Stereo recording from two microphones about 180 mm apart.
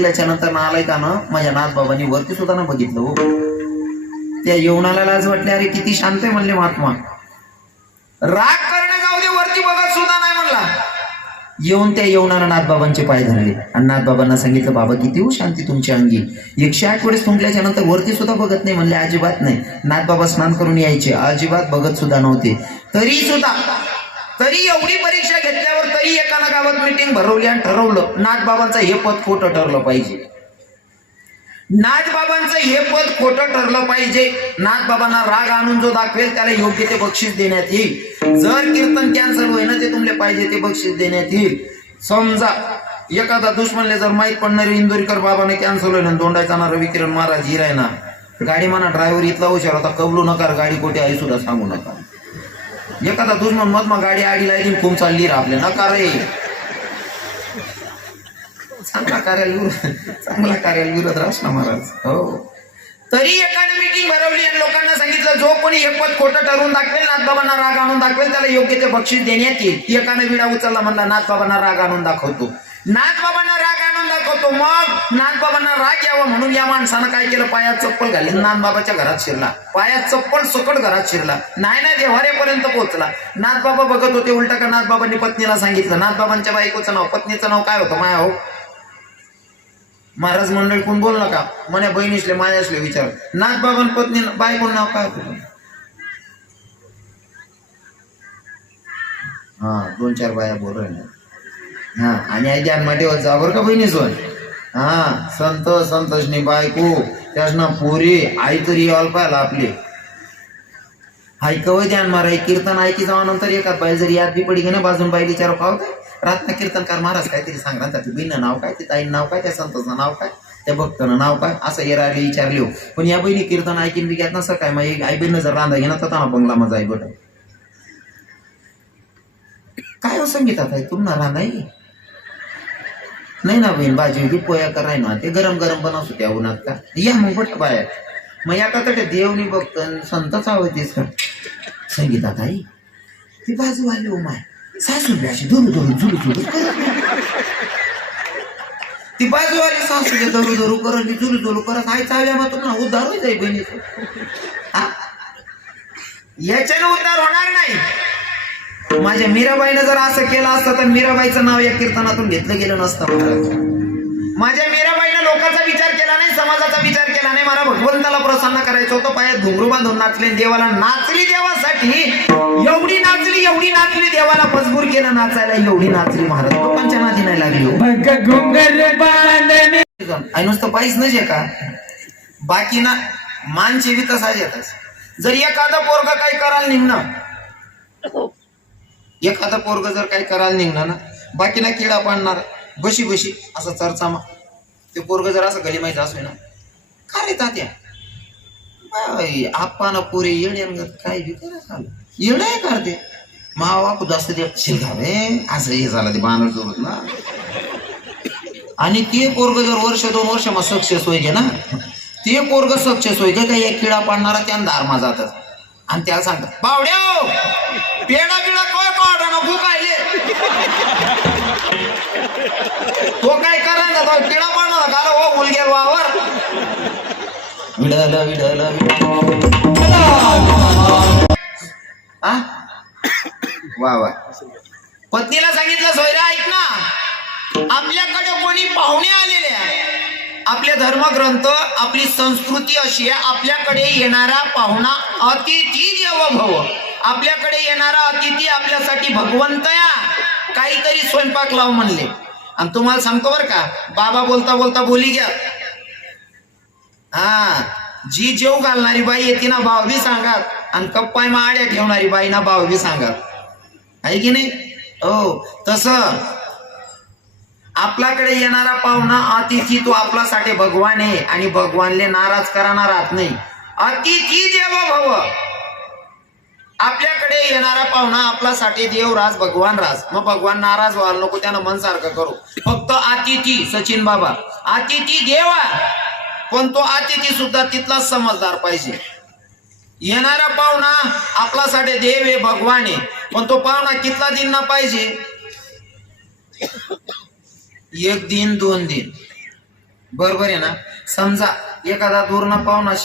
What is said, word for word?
त्याच्यानंतर नालायकानं माझ्या नाथबाबांनी वरती सुद्धा ना बघितलं. त्या यवनाला लाज वाटले, अरे किती शांत आहे म्हणले महात्मा, राग करणे जाऊ दे वरती बघत सुद्धा नाही म्हणला. येऊन त्या यवनानं नाथबाबांचे पाय धरले आणि नाथबाबांना सांगितलं, बाबा किती हो शांती तुमची अंगी, एकशे आठ वेळेस तुंकल्याच्या नंतर वरती सुद्धा बघत नाही म्हणले. अजिबात नाही. नाथबाबा स्नान करून यायचे, अजिबात बघत सुद्धा नव्हते. तरी सुद्धा तरी एवढी परीक्षा घेतल्यावर तरी एकानं गावात मीटिंग भरवली आणि ठरवलं नाथबाबांचं हे पद खोटं ठरलं पाहिजे. नाथबाबांचं हे पद खोटं ठरलं पाहिजे. नाथबाबांना राग आणून जो दाखवेल त्याला योग्य ते बक्षीस देण्यात येईल. जर कीर्तन कॅन्सल होईना ते तुमले पाहिजे ते बक्षीस देण्यात येईल. समजा एखादा दुश्मनले जर माहीत पडणारे इंदोरीकर बाबाने कॅन्सल होईना, दोंडायचा ना रविकिरण महाराज हिरायना, गाडी म्हणा ड्रायव्हर इथला हुशार होता, कबलू नका गाडी कोठे आई सुद्धा सांगू नका. एखादा दुश्मन मत मग गाडी आडी लाईन खूप चालली रा आपल्या नका रे. चांगला कार्याला चांगला कार्याला विरोध रास ना महाराज. हो तरी एकाने मीटिंग भरवली आणि लोकांना सांगितलं, जो कोणी हे पद खोटं ठरवून दाखवेल, नाथबाबांना राग आणून दाखवेल, त्याला योग्य ते बक्षीस देण्यात येईल. एकाने विडा उचलला, म्हणला नाथबाबांना राग आणून दाखवतो, नाथबाबांना राग आणून दाखवतो. मग नाथबाबांना राग यावा म्हणून या माणसानं काय केलं, पायात चप्पल घाली नाथबाबाच्या घरात शिरला. पायात चप्पल सकट घरात शिरला, नाही नाही देव्हाऱ्यापर्यंत पोहोचला. नाथबाबा बघत होते उलटा का. नाथबाबांनी पत्नीला सांगितलं, नाथबाबांच्या बायकोचं नाव, पत्नीचं नाव काय होतं, माया हो. महाराज मंडळ कोण बोल नका म्हणे, बहिणीसले मायासले विचार. नाथबाबां पत्नी बायकोचं नाव काय होतं. हा दोन चार बाया बोल रहे. हा आणि ध्यान मध्ये जा बरं का बहिणी सोन. हा संत संतोषनी बायको त्यासना पोरी आई तरी अल्पायला आपले ऐकवय ध्यान माराय. कीर्तन ऐकी जावानंतर एका बाई जरी याद बी पडी ना बाजून बाई विचार पाव रातना कीर्तनकार महाराज काहीतरी सांगा, त्याचं बहिणं नाव काय, ते ताईनं नाव काय, त्या संतोषचं नाव काय, त्या भक्तानं नाव काय, असं येराले विचारले हो. पण या बहिणी कीर्तन ऐकीन बी घेत नसं काय, मग आई बहिण जर रांधा घेणार तर बंगला माझा आई बट काय हो संगीतात आहे तुम्हाला रांधाई नाही ना बहीण, भाजी बी पोया कराय ना, ते गरम गरम बनवतो त्या उन्हात का, या मग बट बाहेर. मग या का तर देवनी बघत संतच आवडतीस का संगीतात आई, ती बाजू आली ओ माय सासू अशी धरू धरू झुलू झुलू करत, ती बाजूवाली सासूचे धरू धरू करत झुलू झुलू करत आई चालल्या मग तुम्हाला उद्धार होईल बहिणी. याच्याने उद्धार होणार नाही. माझ्या मीराबाईनं जर असं केलं असतं तर मीराबाईचं नाव या कीर्तनातून घेतलं गेलं नसतं. माझ्या मीराबाईनं लोकांचा विचार केला नाही, समाजाचा विचार केला नाही. मला भगवंताला प्रसन्न करायचं होतं. पायात घुंगरू बांधून नाचले, देवाला नाचली. देवासाठी एवढी नाचली एवढी नाचली, देवाला मजबूर केलं नाचायला, एवढी नाचली. महाराज लोकांच्या नादी नाही लागली. आई नुसतं पायीच नजे का, बाकी ना मानचे बी तसाच येतच. जर एखादा पोरग काही करायला निघणं, एखादा पोरग जर काही करायला निघणं ना, बाकी ना किडा पाडणार बशी बशी असं चर्चा. मग ते पोरग जर असं गली माहिती असू ना, का रे तात्या आप्पाना पोरे येणे काय बी करा येणं आहे करते मावा जास्त ते शिलगावे असं हे झालं ते बाणर जोरत ना. आणि ते पोरग जर वर्ष दोन वर्ष मग सक्सेस व्हायचे ना, ते पोरग सक्सेस व्हायचे काय एक किडा पाडणारा त्यानं धारमा जातात आणि त्याला सांगतात बावड्या पेडा बिडा काय काढा ना भूक आले. तो काय करा तो किडा पाडणार का हो मुलग्या वावर विडला विडला वा वा. पत्नीला सांगितलं सोयरा ऐक ना, आपल्याकडे कोणी पाहुणे आलेले आपले धर्मग्रंथ आपली संस्कृती अशी आहे, आपल्याकडे येणारा पाहुणा अतिथी देवो भव. आपल्याकडे येणारा अतिथी आपल्यासाठी भगवंत या. काहीतरी स्वयंपाक लाव म्हणले. आणि तुम्हाला सांगतो बर का, बाबा बोलता बोलता बोली घ्या. हा जी जेव घालणारी बाई येते ना भाव बी सांगात, आणि कप्पाय माड्या ठेवणारी बाई ना भाव बी सांगात, आहे की नाही? हो तसं आपल्याकडे येणारा पाहुणा अतिथी तो आपल्यासाठी भगवान आहे, आणि भगवानले नाराज करणार आहात नाही. अतिथी देवो भव. आपल्याकडे येणारा पाहुणा आपल्यासाठी देवराज भगवान राज. मग भगवान नाराज व्हायला नको, त्यानं मन सारखं करू. फक्त अतिथी सचिन बाबा अतिथी देवा, पण तो अतिथी सुद्धा तिथलाच समजदार पाहिजे. येणारा पाहुणा आपल्यासाठी देव आहे भगवान आहे, पण तो पाहुणा कितला दिन ना पाहिजे, एक दिन दोन दिन बरोबर आहे ना. समजा एखादा दूरना पाहुणा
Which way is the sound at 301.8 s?
30° left (ahead or behind).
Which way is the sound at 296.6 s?
40° left (ahead or behind).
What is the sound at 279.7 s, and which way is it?
A man's voice, 35° left (ahead or behind).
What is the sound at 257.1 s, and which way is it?
A man's voice, 35° left (ahead or behind).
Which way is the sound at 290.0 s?
35° left (ahead or behind).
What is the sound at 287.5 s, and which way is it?
A man's voice, 35° left (ahead or behind).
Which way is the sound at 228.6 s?
35° left (ahead or behind).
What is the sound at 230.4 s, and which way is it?
Music, 35° left (ahead or behind).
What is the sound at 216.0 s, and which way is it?
A man's voice, 35° left (ahead or behind).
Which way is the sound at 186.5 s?
35° left (ahead or behind).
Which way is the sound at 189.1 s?
40° left (ahead or behind).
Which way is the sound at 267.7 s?
35° left (ahead or behind).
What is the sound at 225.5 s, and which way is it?
A man's voice, 35° left (ahead or behind).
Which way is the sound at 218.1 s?
35° left (ahead or behind).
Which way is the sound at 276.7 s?
35° left (ahead or behind).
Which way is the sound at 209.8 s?
35° left (ahead or behind).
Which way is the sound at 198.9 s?
35° left (ahead or behind).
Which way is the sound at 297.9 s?
35° left (ahead or behind).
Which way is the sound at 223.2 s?
35° left (ahead or behind).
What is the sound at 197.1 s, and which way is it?
Speech, 35° left (ahead or behind).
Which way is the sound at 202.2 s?
35° left (ahead or behind).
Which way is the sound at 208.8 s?
35° left (ahead or behind).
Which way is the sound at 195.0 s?
35° left (ahead or behind).